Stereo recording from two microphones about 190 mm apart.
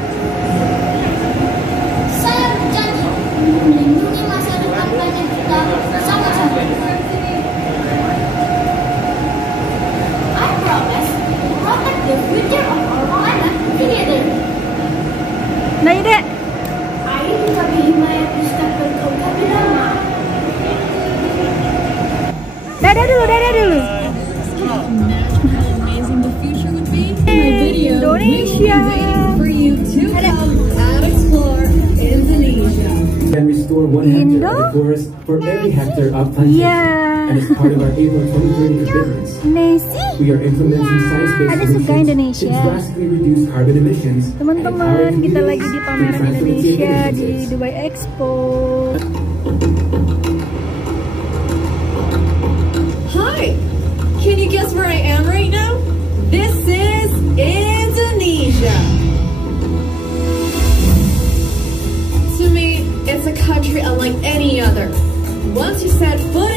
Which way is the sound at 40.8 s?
5° right (ahead or behind).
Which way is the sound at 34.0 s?
15° left (ahead or behind).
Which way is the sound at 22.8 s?
5° left (ahead or behind).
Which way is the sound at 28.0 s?
5° left (ahead or behind).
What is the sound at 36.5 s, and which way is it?
Speech, 15° left (ahead or behind).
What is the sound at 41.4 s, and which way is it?
Speech, 15° left (ahead or behind).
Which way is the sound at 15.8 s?
Centre (ahead or behind).